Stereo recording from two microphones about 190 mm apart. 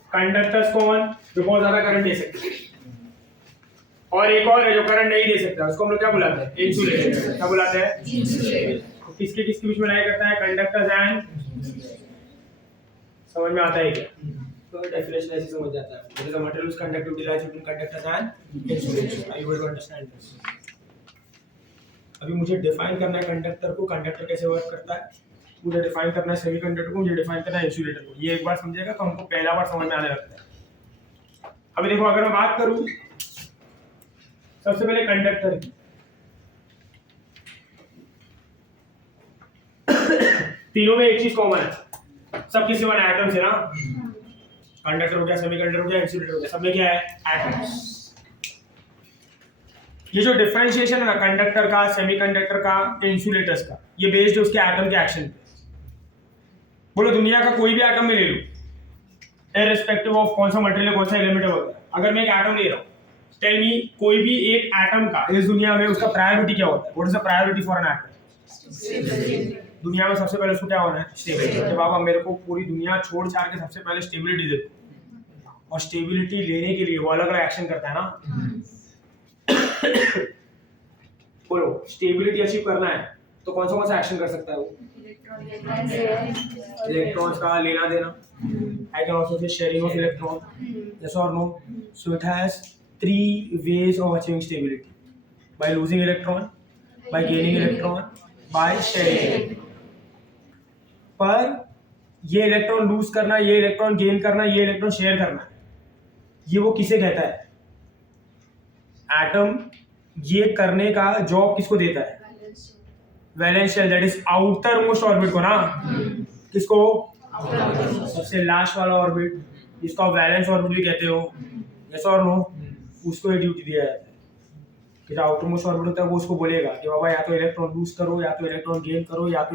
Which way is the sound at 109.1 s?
15° right (ahead or behind).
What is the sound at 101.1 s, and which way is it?
A man's voice, 15° right (ahead or behind).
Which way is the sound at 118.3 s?
20° right (ahead or behind).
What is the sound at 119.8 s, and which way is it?
A man's voice, 15° right (ahead or behind).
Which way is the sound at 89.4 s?
20° right (ahead or behind).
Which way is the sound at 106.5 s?
15° right (ahead or behind).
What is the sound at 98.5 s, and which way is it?
A man's voice, 15° right (ahead or behind).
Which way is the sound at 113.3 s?
15° right (ahead or behind).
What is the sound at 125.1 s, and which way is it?
A man's voice, 15° right (ahead or behind).